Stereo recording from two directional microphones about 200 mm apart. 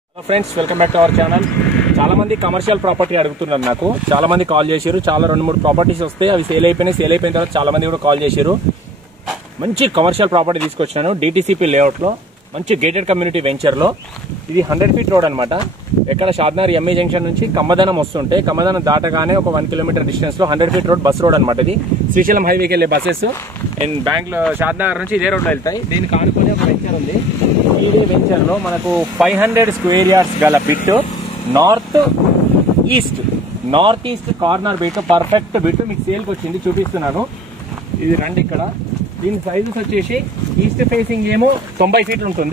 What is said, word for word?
Hello friends, welcome back to our channel. చాలా మంది commercial property అడుగుతున్నారు. నాకు చాలా మంది కాల్ చేశారు. చాలా రెండు మూడు ప్రాపర్టీస్ వస్తే అవి సేల్ అయిపోయినాయి. సేల్ అయిపోయిన తర్వాత చాలా మంది కూడా కాల్ చేశారు. మంచి కమర్షియల్ ప్రాపర్టీ తీసుకొచ్చినాను. డిటిసిపి లేఅవుట్లో మంచి గేటెడ్ కమ్యూనిటీ వెంచర్లో. ఇది హండ్రెడ్ ఫీట్ రోడ్ అనమాట. ఎక్కడ షాద్నగర్ ఎంఏ జంక్షన్ నుంచి కమ్మదనం వస్తుంటే కమ్మదనం దాటగానే ఒక వన్ కిలోమీటర్ డిస్టెన్స్ లో hundred feet road bus road అనమాట. ఇది శ్రీశైలం హైవేకి వెళ్ళే బస్సెస్ అండ్ బ్యాంగ్లో షాద్నగర్ నుంచి ఇదే రోడ్లో వెళ్తాయి. దీనికి ఆనుకునే ఒక వెంచర్ ఉంది. ఈ వెంచర్ లో మనకు ఫైవ్ హండ్రెడ్ స్క్వేర్ యార్డ్స్ గల bit north east north east corner bit perfect bit మీకు సేల్కి వచ్చింది. చూపిస్తున్నాను. ఇది రండి. ఇక్కడ దీని సైజెస్ వచ్చేసి ఈస్ట్ ఫేసింగ్ ఏమో తొంభై ఫీట్లు ఉంటుంది.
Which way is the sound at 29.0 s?
5° right (ahead or behind).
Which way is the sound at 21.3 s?
25° right (ahead or behind).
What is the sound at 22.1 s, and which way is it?
Speech, 45° right (ahead or behind).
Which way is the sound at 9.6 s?
25° right (ahead or behind).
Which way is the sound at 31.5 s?
20° right (ahead or behind).